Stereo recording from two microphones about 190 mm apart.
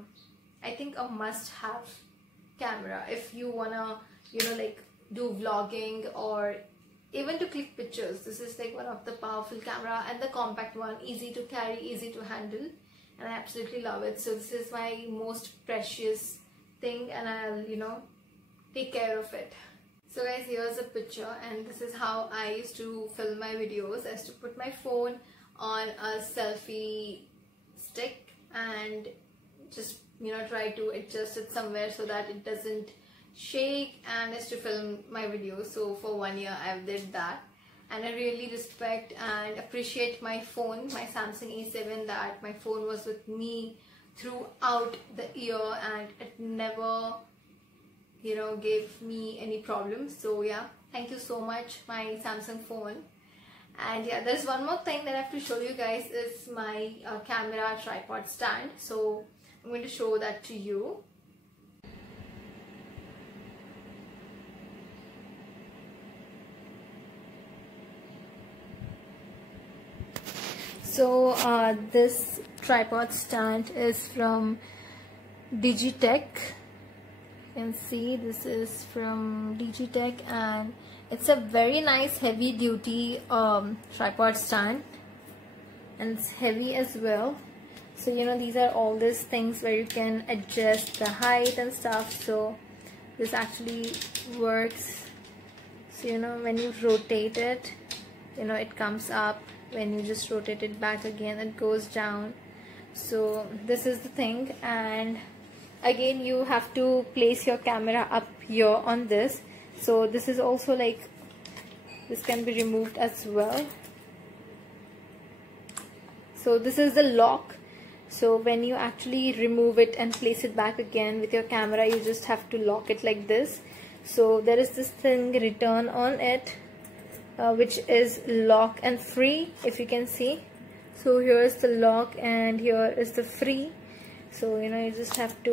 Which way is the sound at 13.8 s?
Centre (ahead or behind).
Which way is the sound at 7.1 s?
5° left (ahead or behind).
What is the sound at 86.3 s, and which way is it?
A woman's voice, 10° left (ahead or behind).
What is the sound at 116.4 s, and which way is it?
A woman's voice, 10° left (ahead or behind).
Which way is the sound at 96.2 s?
5° left (ahead or behind).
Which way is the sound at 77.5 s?
25° left (ahead or behind).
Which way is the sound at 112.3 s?
10° left (ahead or behind).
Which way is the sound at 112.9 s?
15° left (ahead or behind).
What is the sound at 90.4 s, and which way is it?
A woman's voice, 10° left (ahead or behind).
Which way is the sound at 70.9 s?
Centre (ahead or behind).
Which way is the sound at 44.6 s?
Centre (ahead or behind).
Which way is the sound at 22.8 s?
Centre (ahead or behind).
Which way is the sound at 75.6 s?
20° left (ahead or behind).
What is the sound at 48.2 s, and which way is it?
A woman's voice, 5° left (ahead or behind).